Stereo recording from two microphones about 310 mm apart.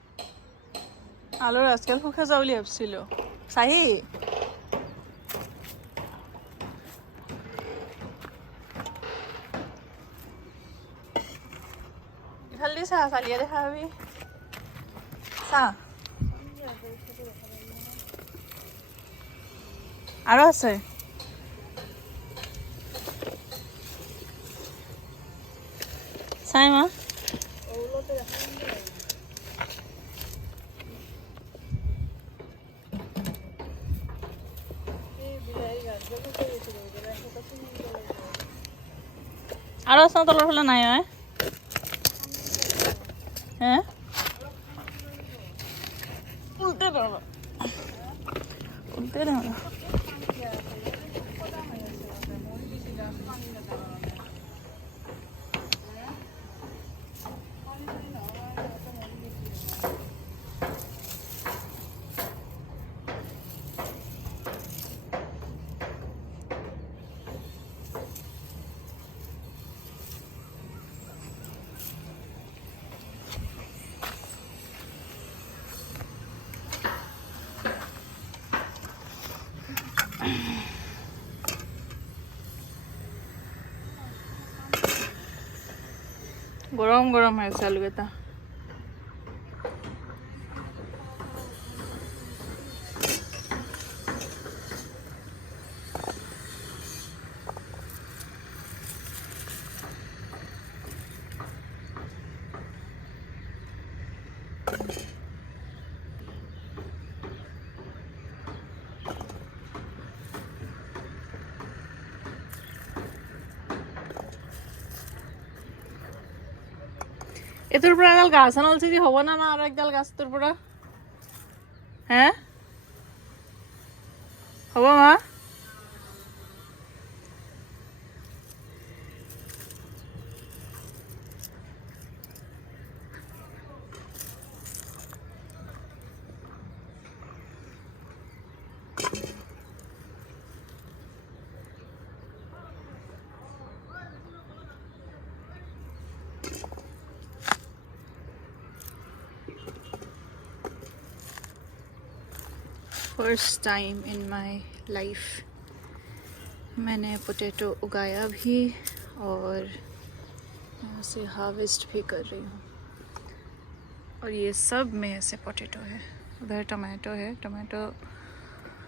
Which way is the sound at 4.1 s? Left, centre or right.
Right.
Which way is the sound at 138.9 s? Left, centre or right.
Right.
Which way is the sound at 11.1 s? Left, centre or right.
Left.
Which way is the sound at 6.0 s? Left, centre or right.
Right.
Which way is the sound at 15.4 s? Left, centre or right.
Centre.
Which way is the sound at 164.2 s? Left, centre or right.
Centre.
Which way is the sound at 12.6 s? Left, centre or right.
Centre.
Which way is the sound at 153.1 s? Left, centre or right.
Centre.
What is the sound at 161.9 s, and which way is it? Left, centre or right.
Speech, centre.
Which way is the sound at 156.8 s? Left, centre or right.
Centre.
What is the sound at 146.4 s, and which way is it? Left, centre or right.
Dishes, right.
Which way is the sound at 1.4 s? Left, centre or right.
Centre.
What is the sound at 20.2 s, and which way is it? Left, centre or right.
Speech, centre.